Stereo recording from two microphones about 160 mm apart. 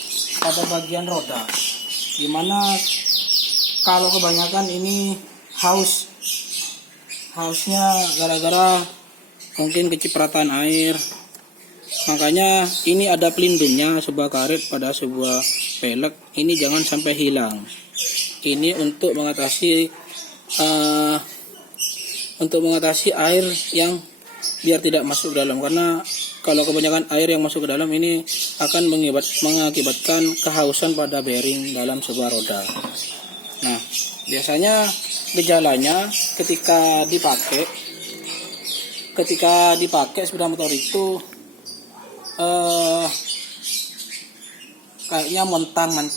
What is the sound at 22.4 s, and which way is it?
Speech, 30° left (ahead or behind).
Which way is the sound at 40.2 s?
20° left (ahead or behind).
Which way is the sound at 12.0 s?
45° left (ahead or behind).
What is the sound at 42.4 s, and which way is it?
Speech, 25° left (ahead or behind).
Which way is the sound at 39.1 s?
50° left (ahead or behind).